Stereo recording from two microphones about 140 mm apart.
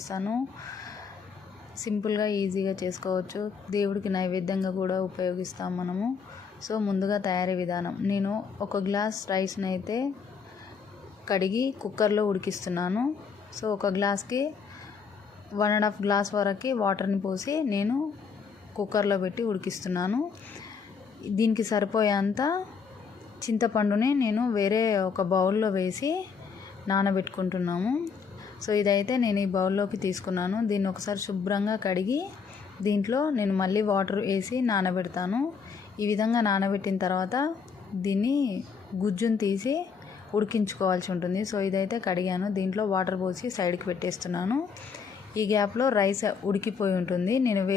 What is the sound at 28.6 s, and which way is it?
Speech, 25° left (ahead or behind).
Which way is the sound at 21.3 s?
25° left (ahead or behind).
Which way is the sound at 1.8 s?
25° left (ahead or behind).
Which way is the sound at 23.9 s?
20° left (ahead or behind).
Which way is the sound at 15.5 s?
25° left (ahead or behind).